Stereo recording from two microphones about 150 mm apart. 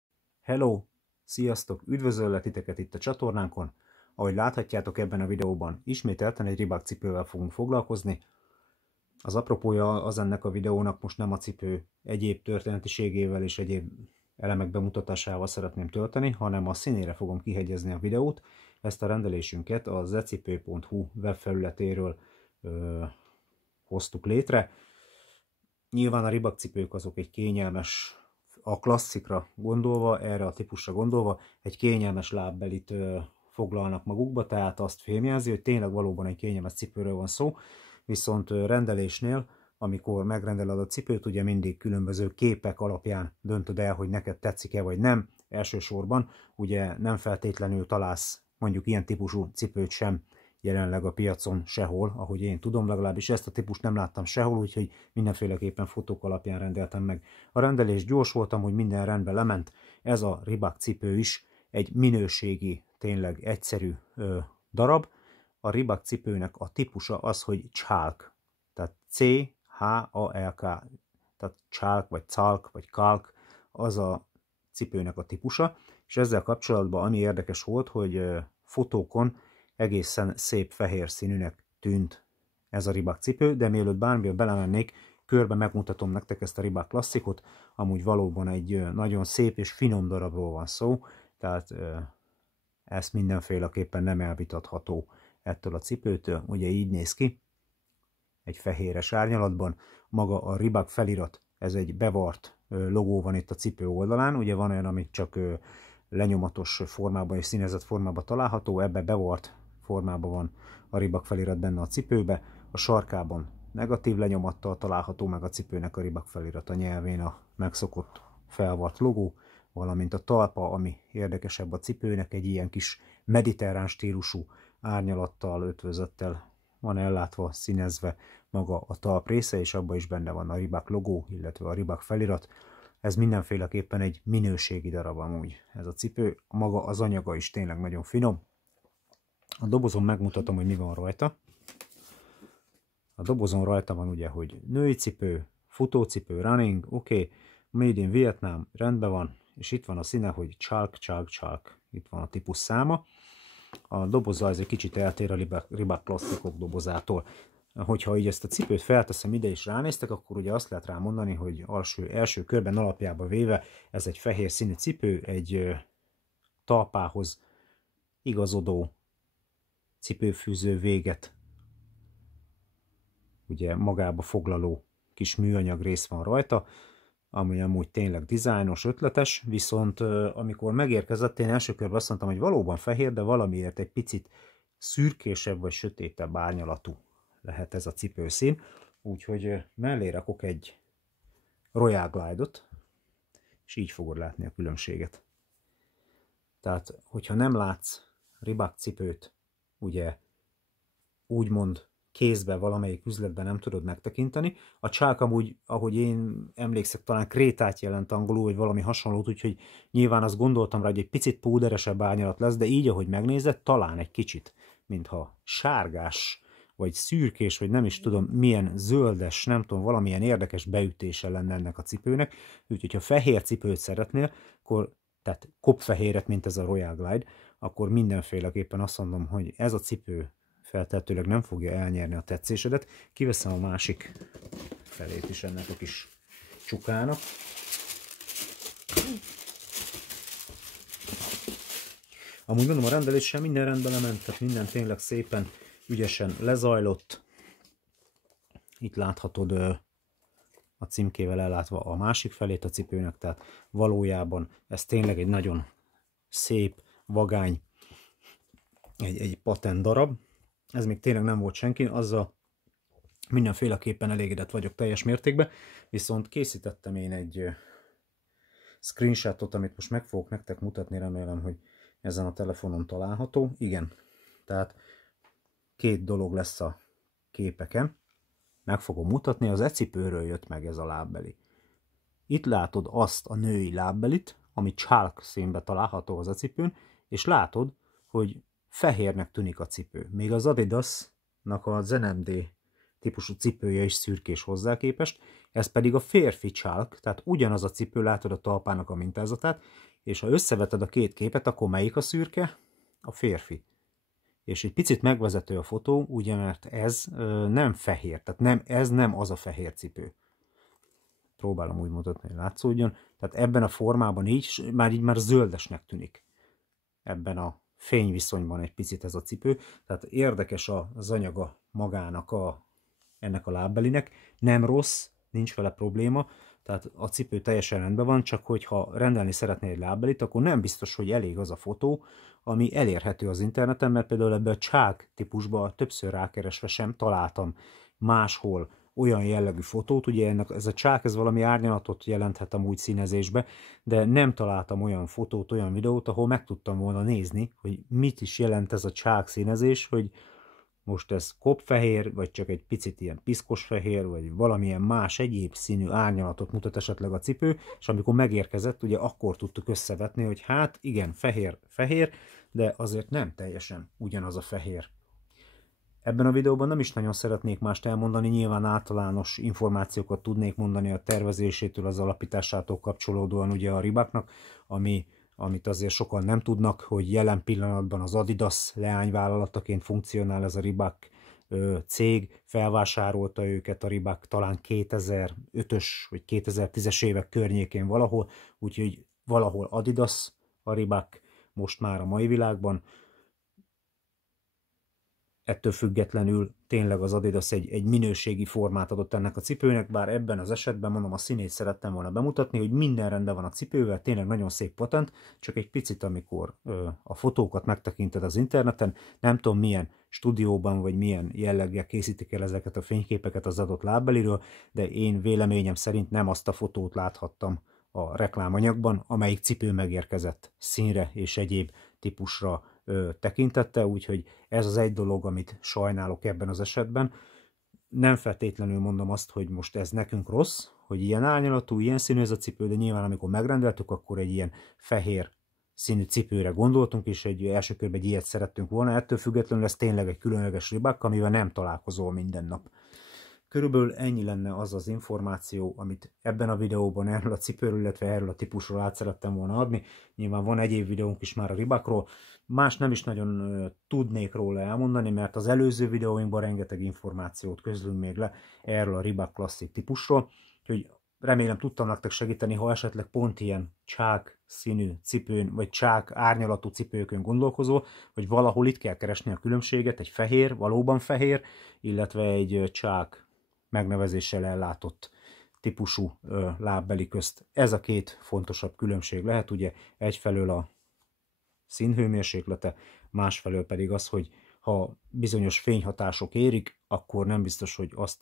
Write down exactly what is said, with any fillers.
Hello! Sziasztok! Üdvözöllek titeket itt a csatornánkon. Ahogy láthatjátok, ebben a videóban ismételten egy Reebok cipővel fogunk foglalkozni. Az apropója az ennek a videónak most nem a cipő egyéb történetiségével és egyéb elemek bemutatásával szeretném tölteni, hanem a színére fogom kihegyezni a videót. Ezt a rendelésünket a zecipő pont hu webfelületéről ö, hoztuk létre. Nyilván a Reebok cipők azok egy kényelmes, a klasszikra gondolva, erre a típusra gondolva, egy kényelmes lábbelit ö, foglalnak magukba, tehát azt fémjelzi, hogy tényleg valóban egy kényelmes cipőről van szó, viszont ö, rendelésnél, amikor megrendeled a cipőt, ugye mindig különböző képek alapján döntöd el, hogy neked tetszik-e vagy nem. Elsősorban ugye nem feltétlenül találsz mondjuk ilyen típusú cipőt sem jelenleg a piacon sehol, ahogy én tudom, legalábbis ezt a típust nem láttam sehol, úgyhogy mindenféleképpen fotók alapján rendeltem meg. A rendelés gyors voltam, hogy minden rendben lement. Ez a Reebok cipő is egy minőségi, tényleg egyszerű ö, darab. A Reebok cipőnek a típusa az, hogy chalk, tehát C H A L K, tehát chalk, vagy calk, vagy kalk, az a cipőnek a típusa, és ezzel kapcsolatban ami érdekes volt, hogy ö, fotókon egészen szép fehér színűnek tűnt ez a Reebok cipő, de mielőtt bármilyen belemennék, körbe megmutatom nektek ezt a Reebok klasszikot, amúgy valóban egy nagyon szép és finom darabról van szó, tehát ez mindenféleképpen nem elvitatható ettől a cipőtől. Ugye így néz ki, egy fehéres árnyalatban, maga a Reebok felirat, ez egy bevart logó van itt a cipő oldalán, ugye van olyan, amit csak lenyomatos formában és színezett formában található, ebbe bevart formában van a Reebok felirat benne a cipőbe, a sarkában negatív lenyomattal található meg a cipőnek a Reebok felirat, a nyelvén a megszokott felvart logó, valamint a talpa, ami érdekesebb a cipőnek, egy ilyen kis mediterrán stílusú árnyalattal, ötvözettel van ellátva, színezve maga a talp része, és abban is benne van a Reebok logó, illetve a Reebok felirat. Ez mindenféleképpen egy minőségi darab amúgy ez a cipő, maga az anyaga is tényleg nagyon finom. A dobozon megmutatom, hogy mi van rajta. A dobozon rajta van ugye, hogy női cipő, futócipő, running, oké, okay. Made in Vietnam, rendben van, és itt van a színe, hogy chalk, chalk, chalk. Itt van a típus száma. A doboza ez egy kicsit eltér a Reebok klasszikok dobozától. Hogyha így ezt a cipőt felteszem ide és ránéztek, akkor ugye azt lehet rá mondani, hogy első, első körben alapjába véve ez egy fehér színű cipő, egy talpához igazodó cipőfűző véget ugye magába foglaló kis műanyag rész van rajta, ami amúgy tényleg dizájnos, ötletes, viszont amikor megérkezett, én első körben azt mondtam, hogy valóban fehér, de valamiért egy picit szürkésebb vagy sötétebb árnyalatú lehet ez a cipőszín, úgyhogy mellé rakok egy Royal Glide-ot, és így fogod látni a különbséget. Tehát, hogyha nem látsz Reebok cipőt, ugye úgymond kézbe valamelyik üzletben nem tudod megtekinteni. A chalk amúgy, ahogy én emlékszek, talán krétát jelent angolul, vagy valami hasonlót, úgyhogy nyilván azt gondoltam rá, hogy egy picit púderesebb árnyalat lesz, de így, ahogy megnézed, talán egy kicsit, mintha sárgás, vagy szürkés, vagy nem is tudom milyen zöldes, nem tudom, valamilyen érdekes beütése lenne ennek a cipőnek. Úgyhogy ha fehér cipőt szeretnél, akkor, tehát kopfehéret, mint ez a Royal Glide, akkor mindenféleképpen azt mondom, hogy ez a cipő feltehetőleg nem fogja elnyerni a tetszésedet. Kiveszem a másik felét is ennek a kis csukának. Amúgy mondom, a rendeléssel minden rendben lement, tehát minden tényleg szépen ügyesen lezajlott. Itt láthatod a címkével ellátva a másik felét a cipőnek, tehát valójában ez tényleg egy nagyon szép, vagány, egy, egy patent darab. Ez még tényleg nem volt senki, azzal mindenféleképpen elégedett vagyok teljes mértékben, viszont készítettem én egy screenshotot, amit most meg fogok nektek mutatni, remélem, hogy ezen a telefonon található. Igen, tehát két dolog lesz a képeken. Meg fogom mutatni, az ecipőről jött meg ez a lábbeli. Itt látod azt a női lábbelit, ami chalk színben található az ecipőn, és látod, hogy fehérnek tűnik a cipő. Még az Adidasnak a Zen em dé típusú cipője is szürkés hozzá képest, ez pedig a férfi chalk, tehát ugyanaz a cipő, látod a talpának a mintázatát, és ha összeveted a két képet, akkor melyik a szürke? A férfi. És egy picit megvezető a fotó, ugye, mert ez ö, nem fehér, tehát nem, ez nem az a fehér cipő. Próbálom úgy mutatni, hogy látszódjon. Tehát ebben a formában így, már így már zöldesnek tűnik. Ebben a fényviszonyban egy picit ez a cipő. Tehát érdekes az anyaga magának, a, ennek a lábbelinek. Nem rossz, nincs vele probléma. Tehát a cipő teljesen rendben van, csak hogyha rendelni szeretnél egy lábbelit, akkor nem biztos, hogy elég az a fotó, ami elérhető az interneten, mert például ebben a chalk típusban többször rákeresve sem találtam máshol olyan jellegű fotót. Ugye ennek, ez a chalk, ez valami árnyalatot jelenthet amúgy színezésbe, de nem találtam olyan fotót, olyan videót, ahol meg tudtam volna nézni, hogy mit is jelent ez a chalk színezés, hogy most ez kopfehér, vagy csak egy picit ilyen piszkos fehér, vagy valamilyen más egyéb színű árnyalatot mutat esetleg a cipő, és amikor megérkezett, ugye akkor tudtuk összevetni, hogy hát igen, fehér, fehér, de azért nem teljesen ugyanaz a fehér. Ebben a videóban nem is nagyon szeretnék mást elmondani, nyilván általános információkat tudnék mondani a tervezésétől, az alapításától kapcsolódóan ugye a Reeboknak, ami amit azért sokan nem tudnak, hogy jelen pillanatban az Adidas leányvállalataként funkcionál ez a Reebok cég, felvásárolta őket a Reebok talán kétezer-ötös vagy kétezer-tízes évek környékén valahol, úgyhogy valahol Adidas a Reebok most már a mai világban. Ettől függetlenül tényleg az Adidas egy, egy minőségi formát adott ennek a cipőnek, bár ebben az esetben, mondom, a színét szerettem volna bemutatni, hogy minden rendben van a cipővel, tényleg nagyon szép patent, csak egy picit, amikor ö, a fotókat megtekinted az interneten, nem tudom milyen stúdióban, vagy milyen jelleggel készítik el ezeket a fényképeket az adott lábbeliről, de én véleményem szerint nem azt a fotót láthattam a reklámanyagban, amelyik cipő megérkezett színre és egyéb típusra ö, tekintette, úgyhogy ez az egy dolog, amit sajnálok ebben az esetben. Nem feltétlenül mondom azt, hogy most ez nekünk rossz, hogy ilyen árnyalatú, ilyen színű ez a cipő, de nyilván amikor megrendeltük, akkor egy ilyen fehér színű cipőre gondoltunk, és egy első körben egy ilyet szerettünk volna. Ettől függetlenül ez tényleg egy különleges Reebok, amivel nem találkozol minden nap. Körülbelül ennyi lenne az az információ, amit ebben a videóban erről a cipőről, illetve erről a típusról át szerettem volna adni. Nyilván van egyéb videónk is már a Reebokról. Más nem is nagyon uh, tudnék róla elmondani, mert az előző videóinkban rengeteg információt közlünk még le erről a Reebok Classic típusról. Úgyhogy remélem tudtam nektek segíteni, ha esetleg pont ilyen chalk színű cipőn, vagy chalk árnyalatú cipőkön gondolkozol, hogy valahol itt kell keresni a különbséget, egy fehér, valóban fehér, illetve egy chalk megnevezéssel ellátott típusú ö, lábbeli közt. Ez a két fontosabb különbség lehet, ugye egyfelől a színhőmérséklete, másfelől pedig az, hogy ha bizonyos fényhatások érik, akkor nem biztos, hogy azt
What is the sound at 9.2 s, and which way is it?
Speech, 30° left (ahead or behind).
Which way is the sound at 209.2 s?
40° left (ahead or behind).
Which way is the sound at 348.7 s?
35° left (ahead or behind).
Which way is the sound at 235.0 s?
70° left (ahead or behind).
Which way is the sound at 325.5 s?
65° left (ahead or behind).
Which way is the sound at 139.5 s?
40° left (ahead or behind).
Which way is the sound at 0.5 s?
20° left (ahead or behind).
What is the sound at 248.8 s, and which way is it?
Speech, 55° left (ahead or behind).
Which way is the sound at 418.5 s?
35° left (ahead or behind).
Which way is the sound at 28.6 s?
25° left (ahead or behind).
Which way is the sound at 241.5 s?
55° left (ahead or behind).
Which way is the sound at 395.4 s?
45° left (ahead or behind).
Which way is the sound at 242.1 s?
70° left (ahead or behind).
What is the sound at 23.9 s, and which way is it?
Speech, 35° left (ahead or behind).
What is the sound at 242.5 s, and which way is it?
Speech, 50° left (ahead or behind).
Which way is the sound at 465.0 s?
35° left (ahead or behind).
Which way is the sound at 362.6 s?
45° left (ahead or behind).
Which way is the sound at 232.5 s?
65° left (ahead or behind).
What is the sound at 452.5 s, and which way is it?
Speech, 30° left (ahead or behind).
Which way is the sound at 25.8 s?
45° left (ahead or behind).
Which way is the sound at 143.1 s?
40° left (ahead or behind).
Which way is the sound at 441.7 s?
35° left (ahead or behind).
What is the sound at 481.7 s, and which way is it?
Speech, 55° left (ahead or behind).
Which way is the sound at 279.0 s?
25° left (ahead or behind).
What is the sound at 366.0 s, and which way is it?
Speech, 25° left (ahead or behind).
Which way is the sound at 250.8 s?
50° left (ahead or behind).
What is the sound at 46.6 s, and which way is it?
Speech, 25° left (ahead or behind).